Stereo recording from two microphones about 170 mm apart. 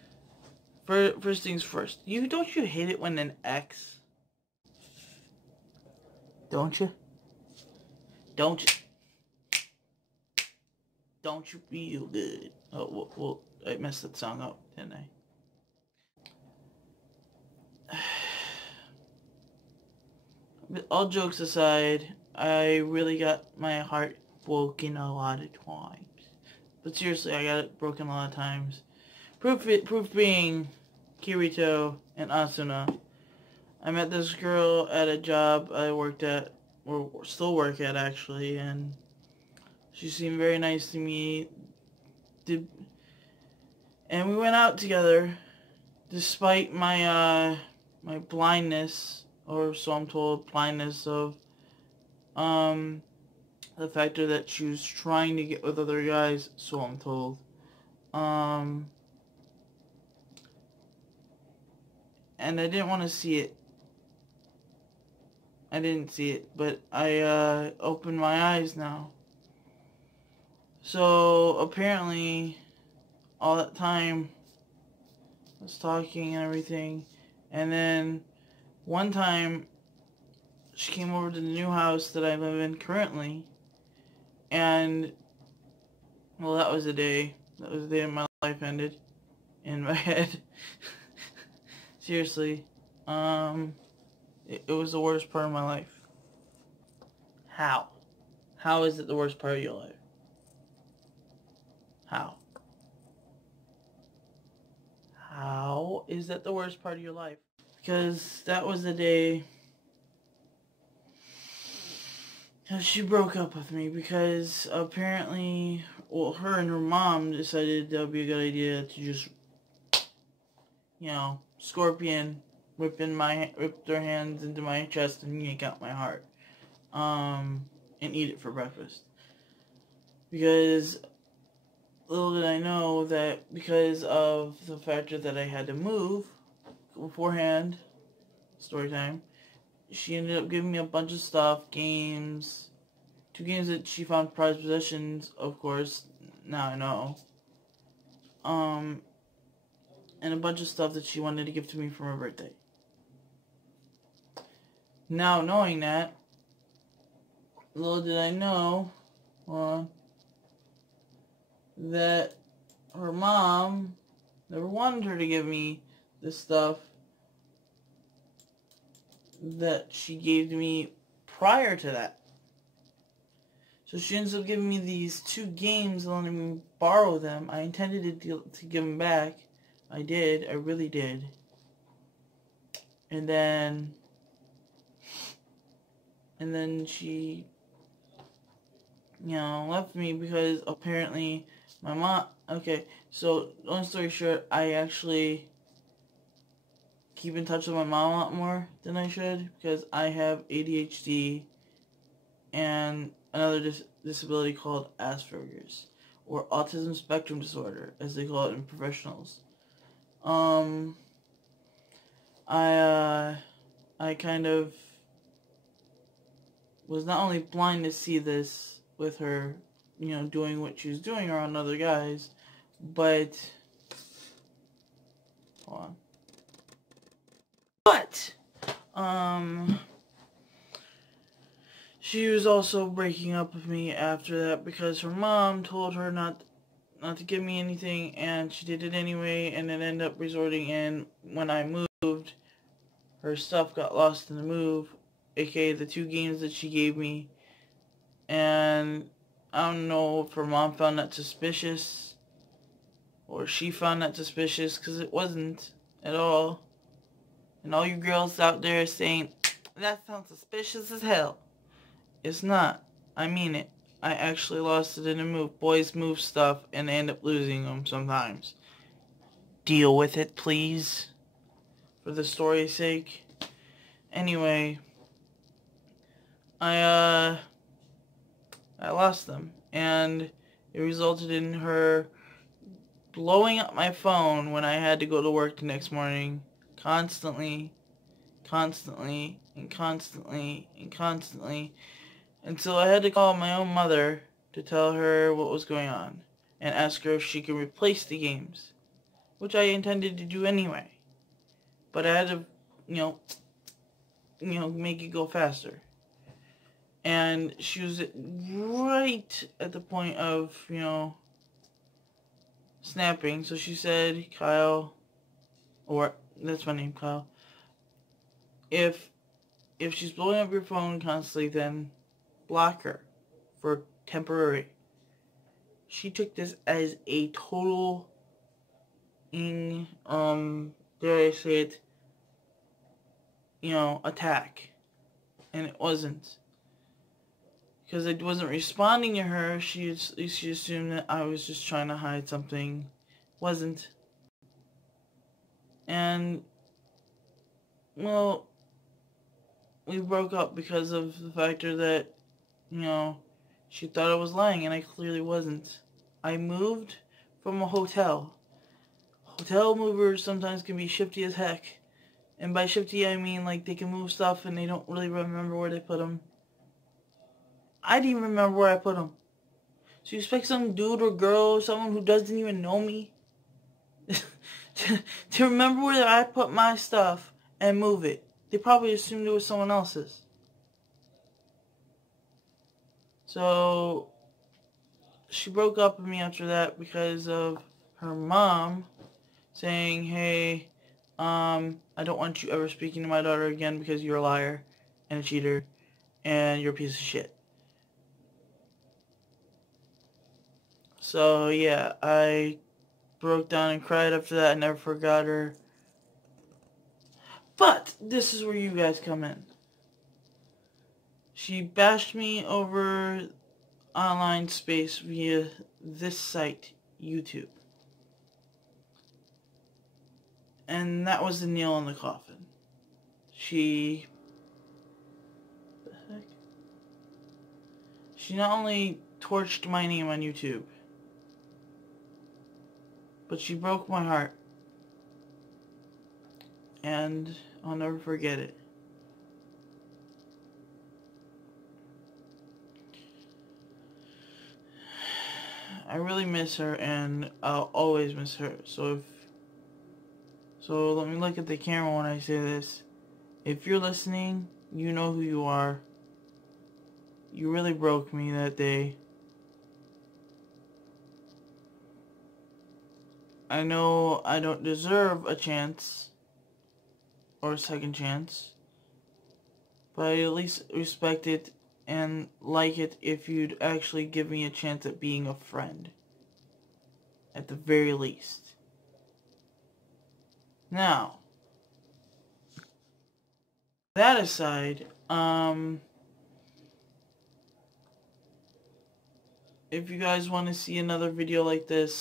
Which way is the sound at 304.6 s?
10° right (ahead or behind).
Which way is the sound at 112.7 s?
10° right (ahead or behind).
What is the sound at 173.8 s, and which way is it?
Speech, 15° right (ahead or behind).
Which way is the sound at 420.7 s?
5° left (ahead or behind).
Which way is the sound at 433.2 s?
10° left (ahead or behind).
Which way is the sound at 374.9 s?
10° right (ahead or behind).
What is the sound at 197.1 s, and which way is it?
Speech, 15° right (ahead or behind).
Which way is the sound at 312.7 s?
5° right (ahead or behind).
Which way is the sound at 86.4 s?
10° right (ahead or behind).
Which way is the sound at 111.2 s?
10° right (ahead or behind).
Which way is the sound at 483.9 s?
5° left (ahead or behind).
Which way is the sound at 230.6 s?
10° right (ahead or behind).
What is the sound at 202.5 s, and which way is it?
Speech, 15° right (ahead or behind).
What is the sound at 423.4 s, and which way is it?
Speech, 10° left (ahead or behind).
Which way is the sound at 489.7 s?
5° left (ahead or behind).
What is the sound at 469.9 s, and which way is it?
Speech, 15° left (ahead or behind).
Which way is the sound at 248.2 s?
5° right (ahead or behind).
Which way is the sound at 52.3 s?
10° right (ahead or behind).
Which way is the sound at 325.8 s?
10° right (ahead or behind).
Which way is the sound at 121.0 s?
10° right (ahead or behind).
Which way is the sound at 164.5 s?
15° right (ahead or behind).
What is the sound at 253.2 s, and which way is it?
Speech, 5° right (ahead or behind).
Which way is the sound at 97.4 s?
Centre (ahead or behind).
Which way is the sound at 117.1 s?
10° right (ahead or behind).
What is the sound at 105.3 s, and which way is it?
Speech, centre (ahead or behind).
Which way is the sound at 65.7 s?
10° right (ahead or behind).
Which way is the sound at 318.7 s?
5° right (ahead or behind).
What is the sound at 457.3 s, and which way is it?
Speech, 10° left (ahead or behind).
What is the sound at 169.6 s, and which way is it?
Speech, 20° right (ahead or behind).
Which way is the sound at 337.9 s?
5° right (ahead or behind).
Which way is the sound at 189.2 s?
10° right (ahead or behind).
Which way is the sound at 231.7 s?
10° right (ahead or behind).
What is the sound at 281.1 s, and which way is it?
Speech, 5° right (ahead or behind).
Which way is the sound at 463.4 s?
10° left (ahead or behind).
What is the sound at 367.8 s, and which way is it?
A woman's voice, 10° right (ahead or behind).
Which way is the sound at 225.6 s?
15° right (ahead or behind).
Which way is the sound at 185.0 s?
10° right (ahead or behind).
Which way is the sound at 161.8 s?
20° right (ahead or behind).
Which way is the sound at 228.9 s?
5° right (ahead or behind).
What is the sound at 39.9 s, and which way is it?
Speech, 5° right (ahead or behind).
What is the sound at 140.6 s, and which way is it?
Speech, 15° right (ahead or behind).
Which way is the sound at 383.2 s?
5° right (ahead or behind).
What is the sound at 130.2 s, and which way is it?
Speech, 10° right (ahead or behind).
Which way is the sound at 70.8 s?
5° right (ahead or behind).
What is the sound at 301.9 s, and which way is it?
Speech, 5° right (ahead or behind).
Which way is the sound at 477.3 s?
15° left (ahead or behind).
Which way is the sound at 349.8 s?
10° right (ahead or behind).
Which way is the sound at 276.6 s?
5° right (ahead or behind).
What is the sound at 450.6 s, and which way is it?
Speech, 10° left (ahead or behind).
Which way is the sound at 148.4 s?
15° right (ahead or behind).